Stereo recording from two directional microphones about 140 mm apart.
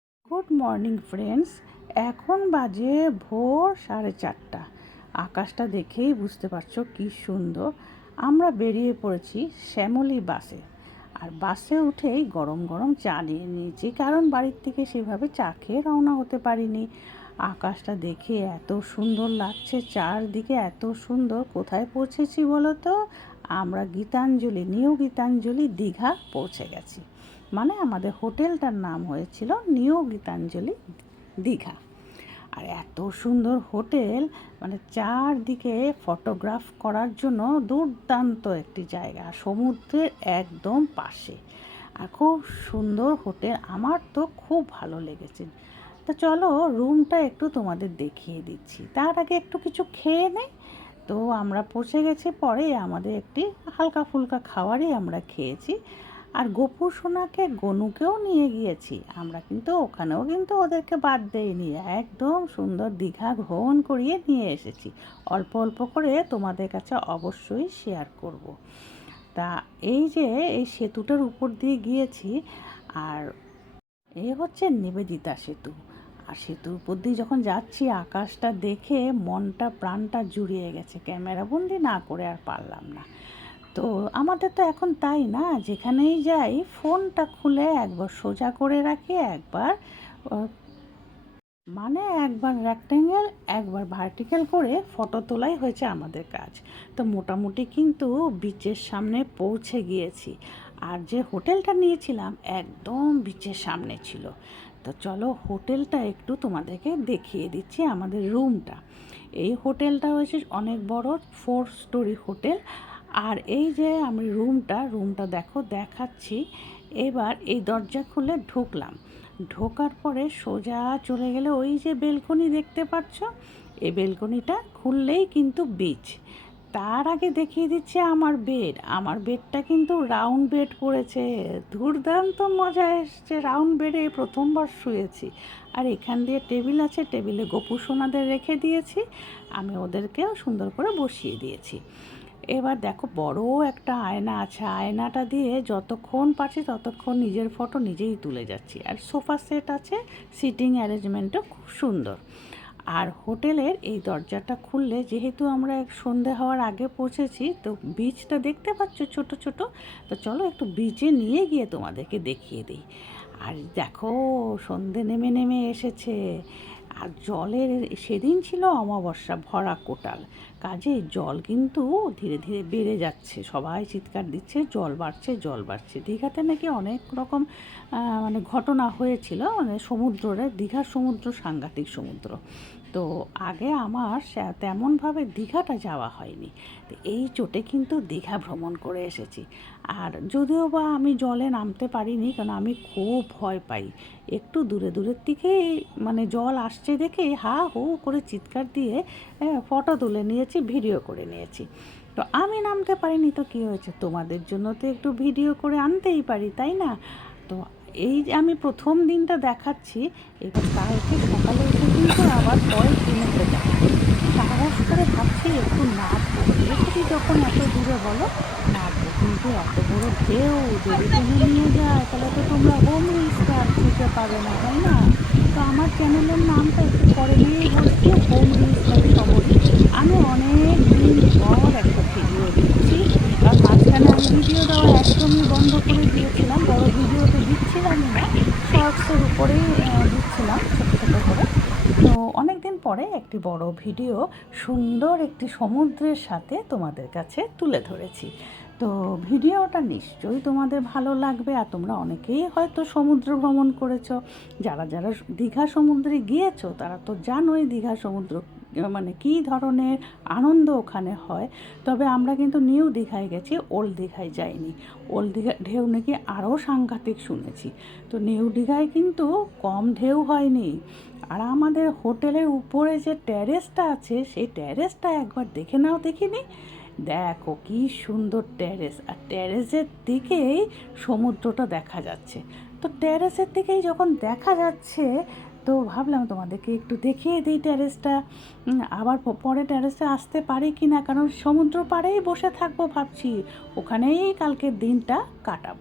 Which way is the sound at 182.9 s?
15° left (ahead or behind).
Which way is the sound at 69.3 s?
25° left (ahead or behind).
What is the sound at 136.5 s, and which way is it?
Speech, 15° left (ahead or behind).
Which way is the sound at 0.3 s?
15° left (ahead or behind).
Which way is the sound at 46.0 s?
20° left (ahead or behind).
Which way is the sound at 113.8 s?
20° left (ahead or behind).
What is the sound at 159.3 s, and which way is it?
Speech, 15° left (ahead or behind).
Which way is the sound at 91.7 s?
25° left (ahead or behind).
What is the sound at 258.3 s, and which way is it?
A woman's voice, 5° left (ahead or behind).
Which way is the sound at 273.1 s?
15° left (ahead or behind).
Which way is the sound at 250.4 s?
15° left (ahead or behind).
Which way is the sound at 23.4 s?
25° left (ahead or behind).